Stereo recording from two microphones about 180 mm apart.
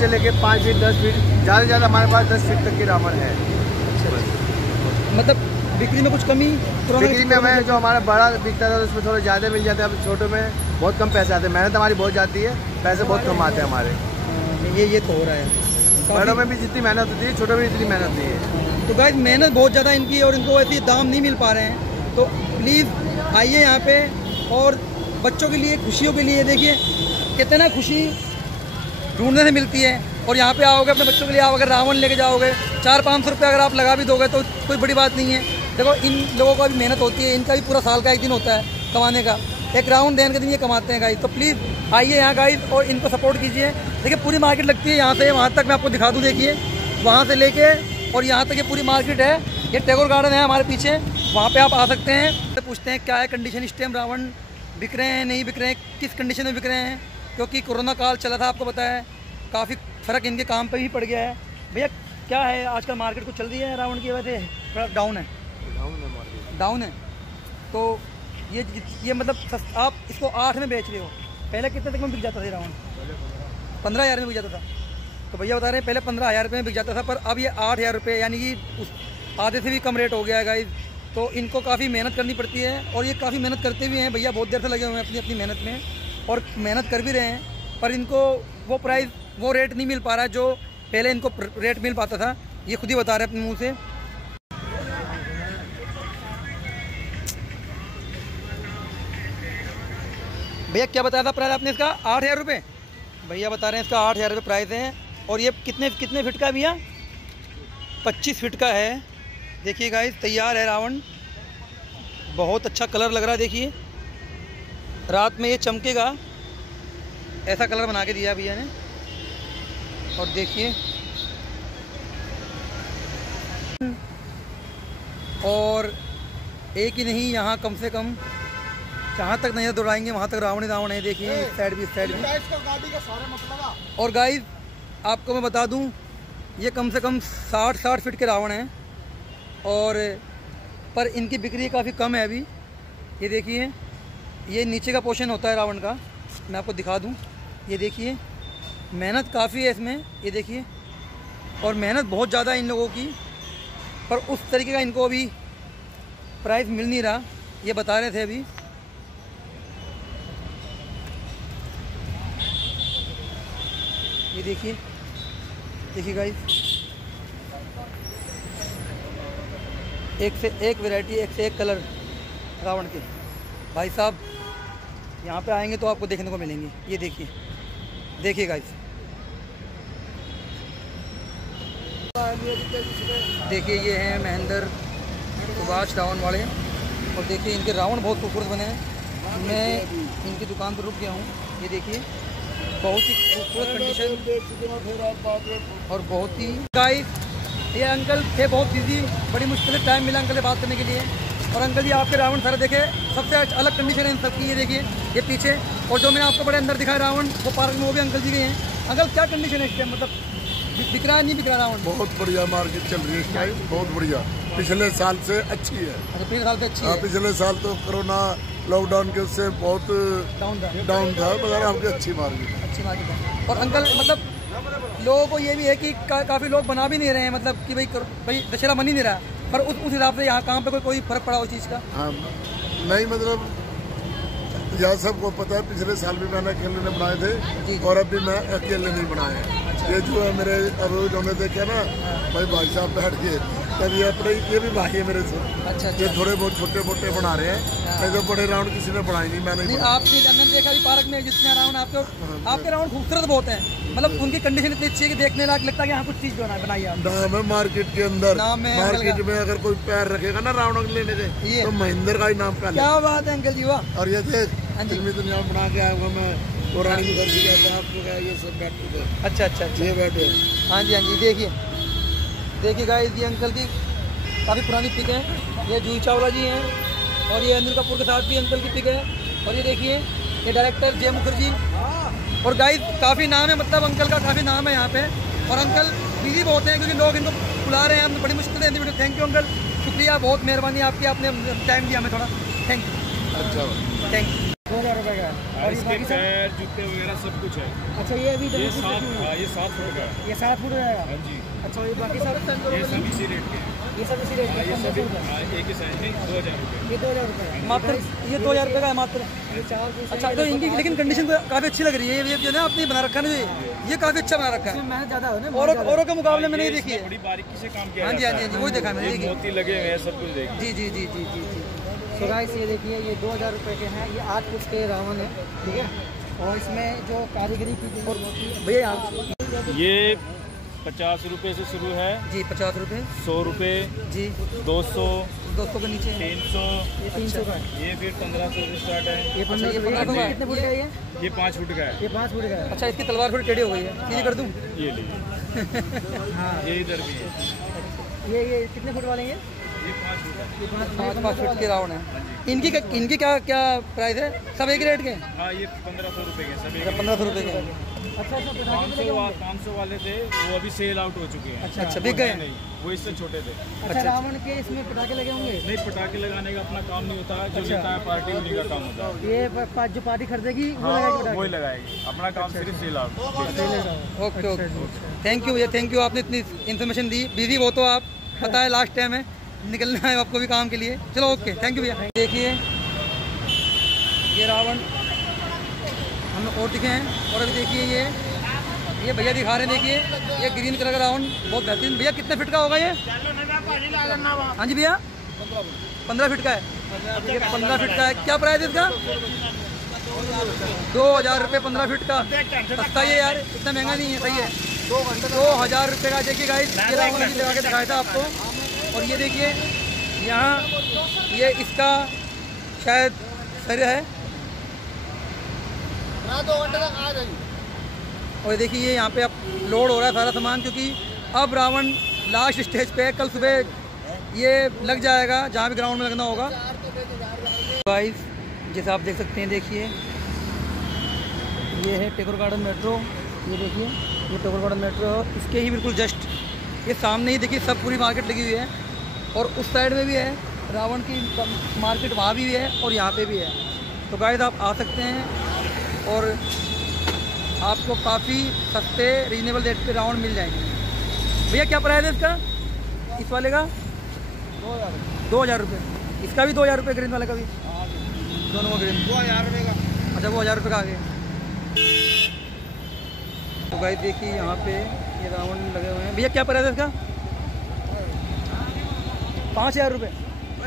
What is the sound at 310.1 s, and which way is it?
Speech, 10° right (ahead or behind).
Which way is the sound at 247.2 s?
15° right (ahead or behind).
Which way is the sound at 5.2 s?
45° left (ahead or behind).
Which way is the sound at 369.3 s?
55° left (ahead or behind).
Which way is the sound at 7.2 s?
15° right (ahead or behind).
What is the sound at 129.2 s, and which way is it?
Speech, centre (ahead or behind).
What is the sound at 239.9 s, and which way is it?
Speech, 15° right (ahead or behind).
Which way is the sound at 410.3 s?
10° left (ahead or behind).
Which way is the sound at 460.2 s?
5° right (ahead or behind).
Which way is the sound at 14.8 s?
45° left (ahead or behind).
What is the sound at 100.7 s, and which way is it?
Speech, centre (ahead or behind).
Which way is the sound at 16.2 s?
15° right (ahead or behind).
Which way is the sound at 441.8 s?
Centre (ahead or behind).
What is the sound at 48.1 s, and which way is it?
Speech, centre (ahead or behind).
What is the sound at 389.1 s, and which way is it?
Speech, centre (ahead or behind).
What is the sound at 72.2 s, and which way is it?
Speech, 5° left (ahead or behind).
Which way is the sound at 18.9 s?
45° left (ahead or behind).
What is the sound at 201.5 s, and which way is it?
Speech, 10° left (ahead or behind).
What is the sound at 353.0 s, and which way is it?
Speech, centre (ahead or behind).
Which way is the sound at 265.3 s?
50° right (ahead or behind).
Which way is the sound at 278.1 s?
30° right (ahead or behind).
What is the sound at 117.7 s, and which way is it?
Speech, 5° left (ahead or behind).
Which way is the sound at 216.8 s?
15° right (ahead or behind).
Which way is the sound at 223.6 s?
20° left (ahead or behind).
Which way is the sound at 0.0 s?
10° right (ahead or behind).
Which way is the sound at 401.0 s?
5° right (ahead or behind).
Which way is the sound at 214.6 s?
10° right (ahead or behind).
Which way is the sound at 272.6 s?
30° right (ahead or behind).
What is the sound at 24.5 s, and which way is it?
Speech, 40° left (ahead or behind).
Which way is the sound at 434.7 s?
20° right (ahead or behind).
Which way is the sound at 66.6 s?
15° left (ahead or behind).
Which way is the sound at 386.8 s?
Centre (ahead or behind).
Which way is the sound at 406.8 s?
50° left (ahead or behind).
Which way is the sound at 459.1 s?
60° right (ahead or behind).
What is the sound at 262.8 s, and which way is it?
Speech, 20° left (ahead or behind).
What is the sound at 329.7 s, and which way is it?
Speech, 45° left (ahead or behind).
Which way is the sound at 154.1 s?
5° right (ahead or behind).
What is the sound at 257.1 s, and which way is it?
Speech, 15° right (ahead or behind).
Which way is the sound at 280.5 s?
30° right (ahead or behind).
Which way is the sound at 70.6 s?
10° left (ahead or behind).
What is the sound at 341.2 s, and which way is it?
Speech, 55° left (ahead or behind).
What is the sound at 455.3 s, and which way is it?
Speech, 10° right (ahead or behind).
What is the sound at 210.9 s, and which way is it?
Speech, 30° left (ahead or behind).